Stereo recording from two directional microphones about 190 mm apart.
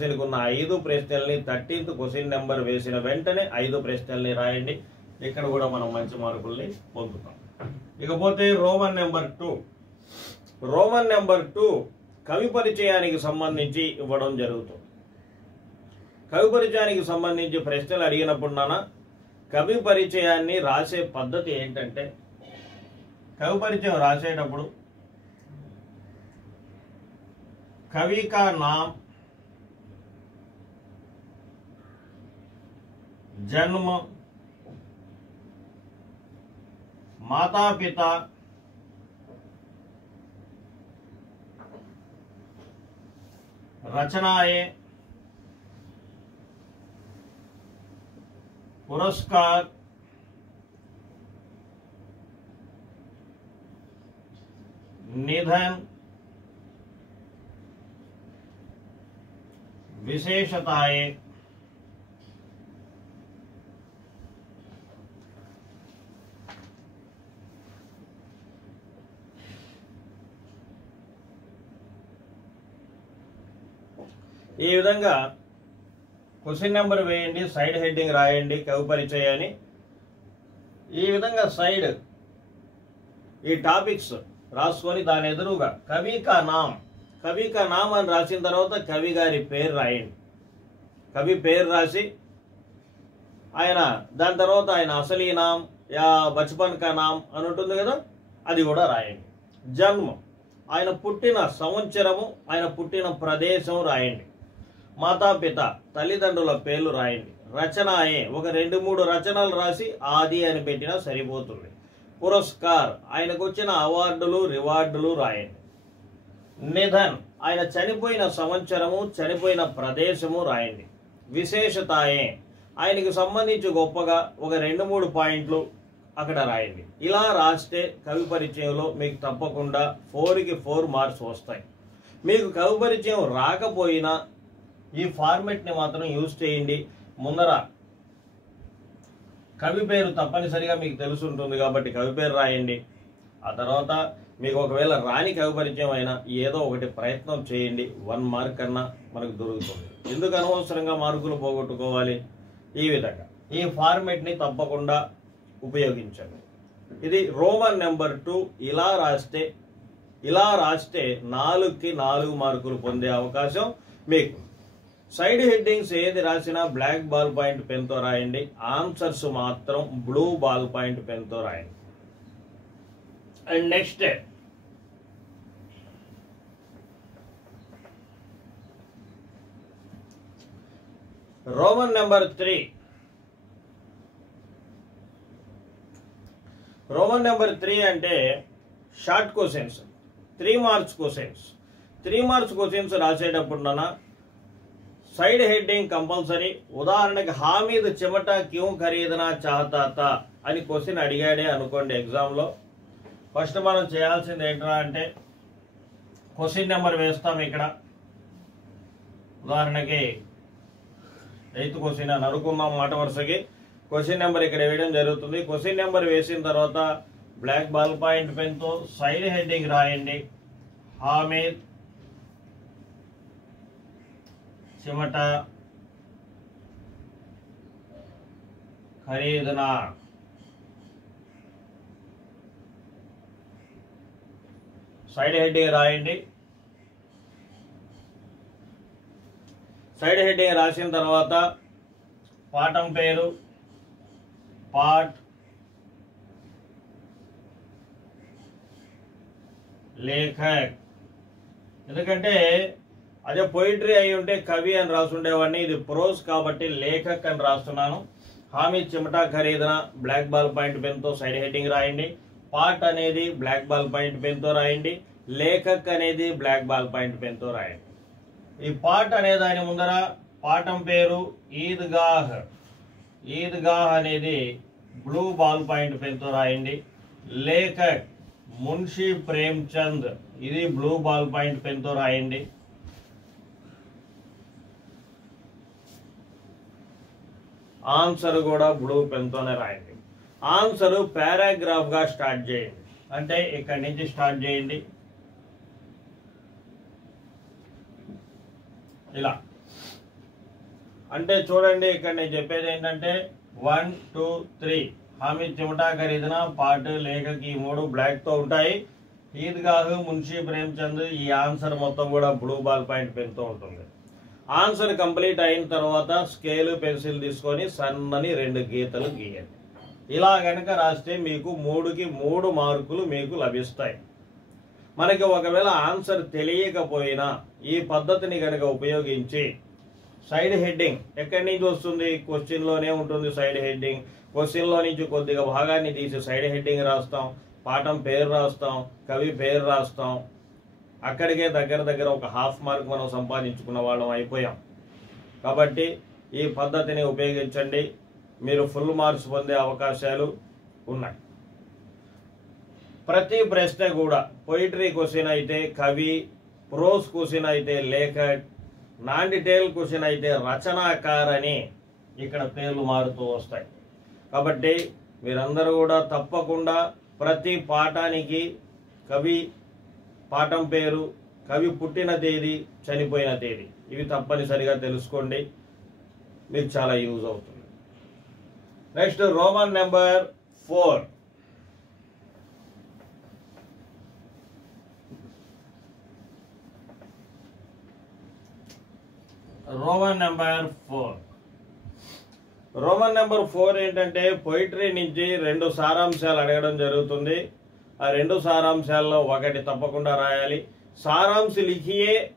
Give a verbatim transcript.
ఉన్న ఐదు ప్రశ్నల్ని thirteenth question number వేసిన వెంటనే ఐదు ప్రశ్నల్ని రాయండి. ఇక్కడ కూడా మనం మంచి మార్కుల్ని పొందుతాం. ఇకపోతే Roman number two Roman number two కవి పరిచయానికి సంబంధించి ఇవ్వడం జరుగుతుంది. కవి పరిచయానికి సంబంధించి ప్రశ్నలు అడిగినప్పుడు నాన్న కవి పరిచయాన్ని రాసే పద్ధతి ఏంటంటే, కవి పరిచయం రాసేటప్పుడు కవి కా నామ్, जन्म, माता पिता, रचनाएं, पुरस्कार, निधन, विशेषताएं, ఈ విధంగా క్వశ్చన్ నెంబర్ వేయండి, సైడ్ హెడ్డింగ్ రాయండి కవి పరిచయాన్ని. ఈ విధంగా సైడ్ ఈ టాపిక్స్ రాసుకొని దాని ఎదురుగా కవి కా నామ్ కవి కా నామ్ అని రాసిన తర్వాత కవి గారి పేరు రాయండి. కవి పేరు రాసి ఆయన దాని తర్వాత ఆయన అసలీ నామ్ యా బచ్పన్ కా నామ్ అని ఉంటుంది కదా, అది కూడా రాయండి. జన్మ ఆయన పుట్టిన సంవత్సరము, ఆయన పుట్టిన ప్రదేశం రాయండి. మాతాపిత తల్లిదండ్రుల పేర్లు రాయండి. రచనాయే ఒక రెండు మూడు రచనలు రాసి ఆది అని పెట్టినా సరిపోతుంది. పురస్కార్ ఆయనకు వచ్చిన అవార్డులు రివార్డులు రాయండి. నిధన్ ఆయన చనిపోయిన సంవత్సరము చనిపోయిన ప్రదేశము రాయండి. విశేషతాయే ఆయనకు సంబంధించి గొప్పగా ఒక రెండు మూడు పాయింట్లు అక్కడ రాయండి. ఇలా రాస్తే కవి పరిచయంలో మీకు తప్పకుండా ఫోర్కి ఫోర్ మార్క్స్ వస్తాయి. మీకు కవి పరిచయం రాకపోయినా ఈ ఫార్మెట్ని మాత్రం యూజ్ చేయండి. ముందర కవి పేరు తప్పనిసరిగా మీకు తెలిసి ఉంటుంది కాబట్టి కవి పేరు రాయండి. ఆ తర్వాత మీకు ఒకవేళ రాని కవి పరిచయం అయినా ఏదో ఒకటి ప్రయత్నం చేయండి. వన్ మార్క్ అన్నా మనకు దొరుకుతుంది. ఎందుకు అనవసరంగా మార్కులు పోగొట్టుకోవాలి? ఈ విధంగా ఈ ఫార్మెట్ని తప్పకుండా ఉపయోగించండి. ఇది రోమన్ నెంబర్ టూ. ఇలా రాస్తే ఇలా రాస్తే నాలుగుకి నాలుగు మార్కులు పొందే అవకాశం మీకు. సైడ్ హెడ్డింగ్స్ ఏది రాసినా బ్లాక్ బాల్ పాయింట్ పెన్తో రాయండి. ఆన్సర్స్ మాత్రం బ్లూ బాల్ పాయింట్ పెన్తో రాయండి. And next Roman number three Roman number three అంటే short questions, three marks questions. Three marks questions రాసేటప్పుడు సైడ్ హెడ్డింగ్ కంపల్సరీ. ఉదాహరణకి హామీద్ చెమట క్యూ ఖరీదనా చాహతా అని క్వశ్చన్ అడిగాడే అనుకోండి ఎగ్జామ్లో, ఫస్ట్ మనం చేయాల్సింది ఏంటంటే క్వశ్చన్ నెంబర్ వేస్తాం ఇక్కడ. ఉదాహరణకి ఎయిత్ క్వశ్చన్ అని అనుకుందాం మాట వరుసకి. క్వశ్చన్ నెంబర్ ఇక్కడ వేయడం జరుగుతుంది. క్వశ్చన్ నెంబర్ వేసిన తర్వాత బ్లాక్ బాల్ పాయింట్ పెన్ తో సైడ్ హెడ్డింగ్ రాయండి. హామీద్ చిమట ఖరీదనా. సైడ్ హెడ్డింగ్ రాయండి. సైడ్ హెడ్డింగ్ రాసిన తర్వాత పాఠం పేరు పార్ట్ లేఖక్. ఎందుకంటే అదే పోయిటరీ అయి ఉంటే కవి అని రాసుండేవాడిని, ఇది ప్రోజ్ కాబట్టి లేఖక్ అని రాస్తున్నాను. Hameed Chimata ఖరీదనా black ball point pen తో సైడ్ హెడ్డింగ్ రాయండి. పార్ట్ అనేది బ్లాక్ బాల్ పాయింట్ పెన్ తో రాయండి. లేఖక్ అనేది బ్లాక్ బాల్ పాయింట్ పెన్ తో రాయండి. ఈ పార్ట్ అనే దాని ముందర పాఠం పేరు ఈద్గాహ్. ఈద్గాహ్ అనేది బ్లూ బాల్ పాయింట్ పెన్ తో రాయండి. లేఖక్ మున్షి ప్రేమ్చంద్, ఇది బ్లూ బాల్ పాయింట్ పెన్ తో రాయండి. ఆన్సర్ కూడా బ్లూ పెన్ తోనే రాయండి. ఆన్సర్ పారాగ్రాఫ్ గా స్టార్ట్ చేయండి. అంటే ఇక్కడి నుంచి స్టార్ట్ చేయండి. ఇలా అంటే చూడండి, ఇక్కడ నేను చెప్పేది ఏంటంటే one two three Hameed Chimata ఖరీదనా part లేఖకి ఈ మూడు బ్లాక్ తో ఉంటాయి. ఈద్గాహ్ మున్షి ప్రేమ్చంద్ ఈ ఆన్సర్ మొత్తం కూడా బ్లూ బాల్ పాయింట్ పెన్ తో ఉంటుంది. ఆన్సర్ కంప్లీట్ అయిన తర్వాత స్కేల్ పెన్సిల్ తీసుకొని సన్నని రెండు గీతలు గీయండి. ఇలా కనుక రాస్తే మీకు మూడుకి మూడు మార్కులు మీకు లభిస్తాయి. మనకి ఒకవేళ ఆన్సర్ తెలియకపోయినా ఈ పద్ధతిని కనుక ఉపయోగించి సైడ్ హెడ్డింగ్ ఎక్కడి నుంచి వస్తుంది, క్వశ్చన్ లోనే ఉంటుంది సైడ్ హెడ్డింగ్. క్వశ్చన్ లో నుంచి కొద్దిగా భాగాన్ని తీసి సైడ్ హెడ్డింగ్ రాస్తాం, పాఠం పేరు రాస్తాం, కవి పేరు రాస్తాం. అక్కడికే దగ్గర దగ్గర ఒక హాఫ్ మార్క్ మనం సంపాదించుకున్న వాళ్ళం అయిపోయాం. కాబట్టి ఈ పద్ధతిని ఉపయోగించండి, మీరు ఫుల్ మార్క్స్ పొందే అవకాశాలు ఉన్నాయి. ప్రతి ప్రశ్న కూడా పోయిటరీ క్వశ్చన్ అయితే కవి, ప్రోస్ క్వశ్చన్ అయితే లేఖక్, నాన్ డీటెయిల్ క్వశ్చన్ అయితే రచనాకార్ అని ఇక్కడ పేర్లు మారుతూ వస్తాయి. కాబట్టి మీరందరూ కూడా తప్పకుండా ప్రతి పాఠానికి కవి, పాఠం పేరు, కవి పుట్టిన తేదీ, చనిపోయిన తేదీ ఇవి తప్పనిసరిగా తెలుసుకోండి, మీకు చాలా యూజ్ అవుతుంది. Next Roman number four. Roman number four Roman number four ఏంటంటే పోయిటరీ నుంచి రెండు సారాంశాలు అడగడం జరుగుతుంది. ఆ రెండు సారాంశాల్లో ఒకటి తప్పకుండా రాయాలి. సారాంశ లిఖియే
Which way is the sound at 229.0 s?
5° left (ahead or behind).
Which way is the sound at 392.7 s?
15° left (ahead or behind).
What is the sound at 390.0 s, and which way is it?
A man's voice, 10° left (ahead or behind).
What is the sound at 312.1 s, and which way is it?
A man's voice, 15° left (ahead or behind).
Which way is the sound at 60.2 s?
10° left (ahead or behind).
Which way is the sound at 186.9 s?
15° left (ahead or behind).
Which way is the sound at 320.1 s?
5° left (ahead or behind).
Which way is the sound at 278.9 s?
Centre (ahead or behind).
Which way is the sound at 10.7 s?
10° left (ahead or behind).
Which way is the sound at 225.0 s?
5° left (ahead or behind).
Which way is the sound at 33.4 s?
10° left (ahead or behind).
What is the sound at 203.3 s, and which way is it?
A man's voice, 5° left (ahead or behind).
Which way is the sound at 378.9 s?
10° left (ahead or behind).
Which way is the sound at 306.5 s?
5° left (ahead or behind).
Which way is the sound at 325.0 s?
10° left (ahead or behind).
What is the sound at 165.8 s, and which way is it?
Speech, 15° left (ahead or behind).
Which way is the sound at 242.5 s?
5° left (ahead or behind).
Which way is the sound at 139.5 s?
5° left (ahead or behind).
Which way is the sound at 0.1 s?
15° left (ahead or behind).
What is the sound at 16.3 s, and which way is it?
Speech, 10° left (ahead or behind).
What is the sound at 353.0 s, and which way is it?
A man's voice, 10° left (ahead or behind).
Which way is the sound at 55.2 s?
10° left (ahead or behind).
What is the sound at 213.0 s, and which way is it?
A man's voice, 15° left (ahead or behind).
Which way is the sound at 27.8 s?
10° left (ahead or behind).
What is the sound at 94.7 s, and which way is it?
Speech, 15° left (ahead or behind).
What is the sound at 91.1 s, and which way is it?
A man's voice, 15° left (ahead or behind).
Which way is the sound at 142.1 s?
15° left (ahead or behind).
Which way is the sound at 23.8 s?
10° left (ahead or behind).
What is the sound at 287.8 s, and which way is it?
A man's voice, 10° left (ahead or behind).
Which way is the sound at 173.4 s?
10° left (ahead or behind).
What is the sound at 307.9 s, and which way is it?
A man's voice, 10° left (ahead or behind).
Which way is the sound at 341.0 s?
10° left (ahead or behind).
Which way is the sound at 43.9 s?
10° left (ahead or behind).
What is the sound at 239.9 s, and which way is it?
A man's voice, 15° left (ahead or behind).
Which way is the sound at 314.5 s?
15° left (ahead or behind).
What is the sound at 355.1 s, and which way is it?
Speech, 10° left (ahead or behind).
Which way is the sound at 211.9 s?
10° left (ahead or behind).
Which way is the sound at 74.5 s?
15° left (ahead or behind).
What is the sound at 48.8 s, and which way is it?
A man's voice, 10° left (ahead or behind).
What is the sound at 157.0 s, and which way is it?
A man's voice, 15° left (ahead or behind).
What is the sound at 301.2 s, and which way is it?
A man's voice, 15° left (ahead or behind).